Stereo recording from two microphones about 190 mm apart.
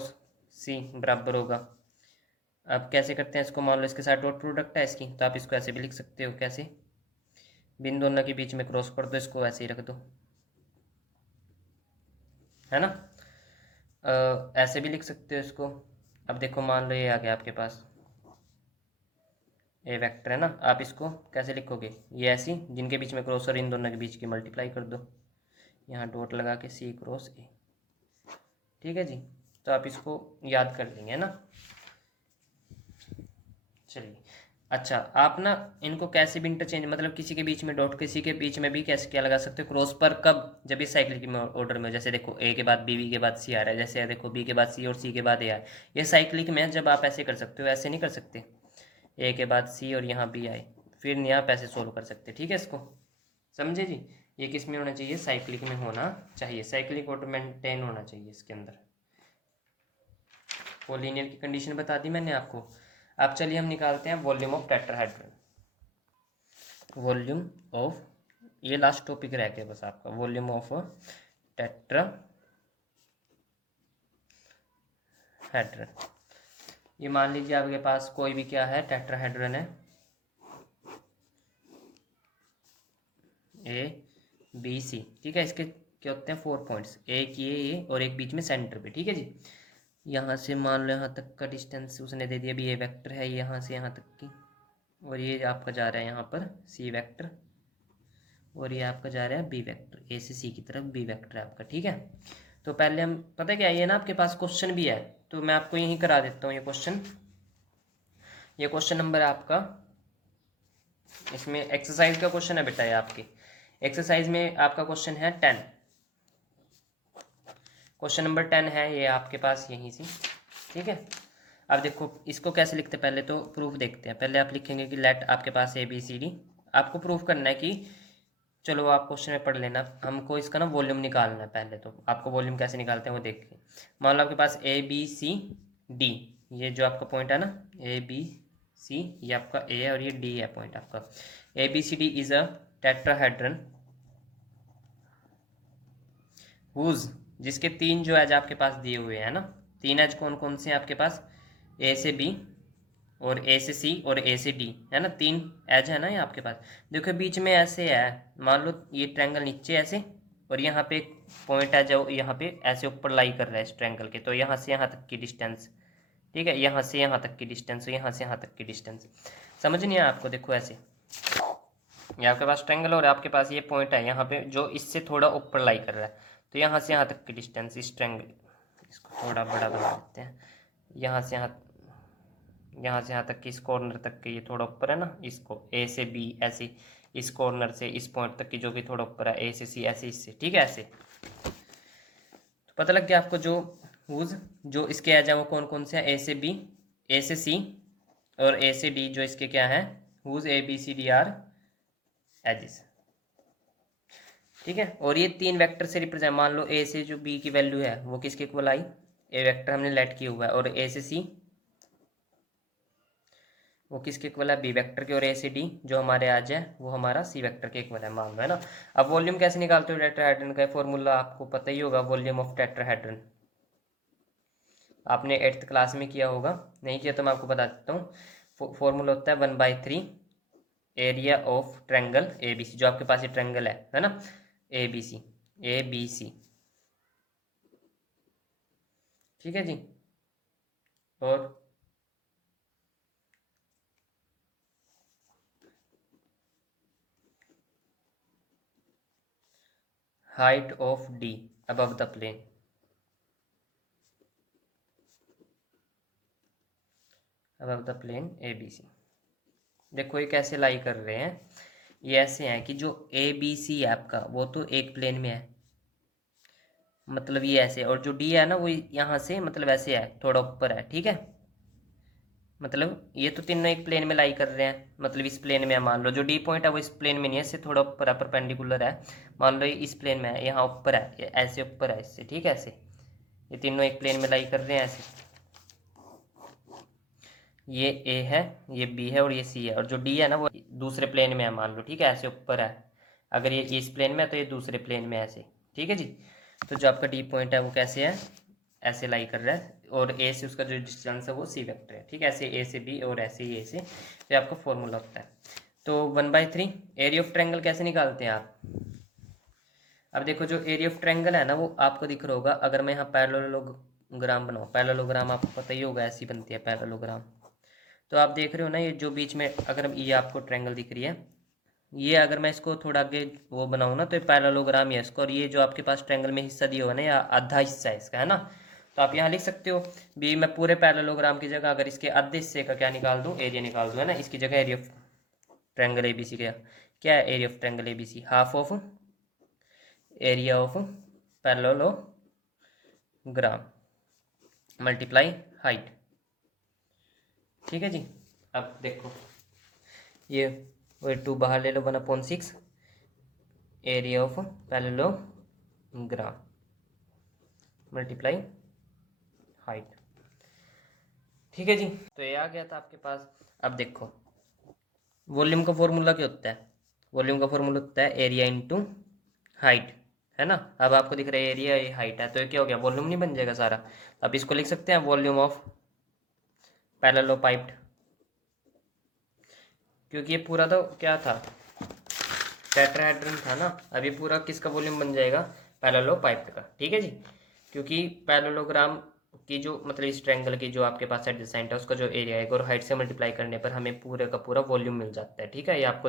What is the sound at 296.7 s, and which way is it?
Speech, 60° left (ahead or behind).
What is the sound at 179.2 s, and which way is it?
Speech, 45° left (ahead or behind).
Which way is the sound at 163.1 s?
45° left (ahead or behind).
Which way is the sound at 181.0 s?
35° left (ahead or behind).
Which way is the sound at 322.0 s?
70° left (ahead or behind).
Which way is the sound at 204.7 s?
55° left (ahead or behind).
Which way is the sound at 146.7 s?
50° left (ahead or behind).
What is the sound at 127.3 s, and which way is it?
Speech, 80° left.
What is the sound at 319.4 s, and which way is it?
A woman's voice, 55° left (ahead or behind).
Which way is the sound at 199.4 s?
65° left (ahead or behind).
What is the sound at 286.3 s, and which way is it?
Zipper, 35° left (ahead or behind).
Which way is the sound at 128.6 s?
60° left (ahead or behind).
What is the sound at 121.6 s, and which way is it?
A man's voice, 55° left (ahead or behind).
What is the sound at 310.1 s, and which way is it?
A woman's voice, 65° left (ahead or behind).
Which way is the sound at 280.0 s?
45° left (ahead or behind).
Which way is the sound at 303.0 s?
55° left (ahead or behind).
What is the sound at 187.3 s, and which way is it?
Speech, 35° left (ahead or behind).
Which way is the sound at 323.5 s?
45° left (ahead or behind).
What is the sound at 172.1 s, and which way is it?
Speech, 45° left (ahead or behind).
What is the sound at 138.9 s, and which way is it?
Speech, 65° left (ahead or behind).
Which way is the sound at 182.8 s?
40° left (ahead or behind).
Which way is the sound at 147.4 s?
70° left (ahead or behind).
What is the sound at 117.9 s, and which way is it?
Speech, 50° left (ahead or behind).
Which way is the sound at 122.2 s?
70° left (ahead or behind).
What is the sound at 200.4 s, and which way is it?
Speech, 75° left (ahead or behind).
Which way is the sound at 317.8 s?
65° left (ahead or behind).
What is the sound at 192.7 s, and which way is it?
Speech, 60° left (ahead or behind).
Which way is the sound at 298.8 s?
55° left (ahead or behind).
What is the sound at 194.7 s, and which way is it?
Speech, 75° left (ahead or behind).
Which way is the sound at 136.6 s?
65° left (ahead or behind).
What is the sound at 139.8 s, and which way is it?
Speech, 70° left (ahead or behind).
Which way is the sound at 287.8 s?
45° left (ahead or behind).